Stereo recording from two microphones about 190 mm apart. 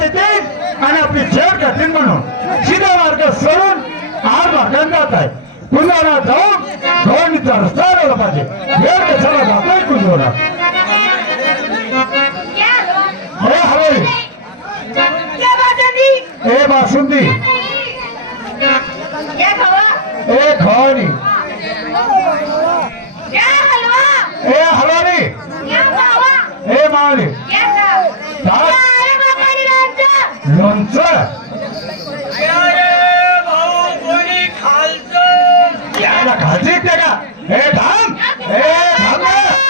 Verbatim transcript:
आणि आपली झेड घातली म्हणून सीधा मार्ग सोडून आड मार्गाने जात आहे. पुन्हा जाऊन गव्हाणीचा रस्ता आला पाहिजे. वेळ कशाला जातोय कुंजोला ए बासुंदी ए खवानी ए हलवानी ए मावली लोणचं खालचं खालची का ए धाम ए धाम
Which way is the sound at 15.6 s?
35° left (ahead or behind).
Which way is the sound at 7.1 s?
35° left (ahead or behind).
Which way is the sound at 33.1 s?
35° left (ahead or behind).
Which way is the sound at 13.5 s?
35° left (ahead or behind).